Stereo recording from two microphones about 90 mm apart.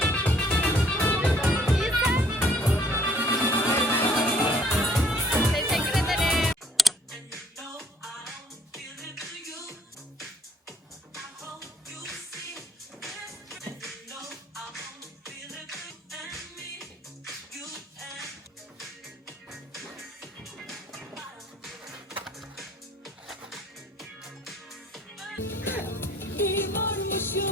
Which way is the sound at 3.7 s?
25° left (ahead or behind).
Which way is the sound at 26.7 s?
25° left (ahead or behind).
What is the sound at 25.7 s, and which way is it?
Speech, 25° left (ahead or behind).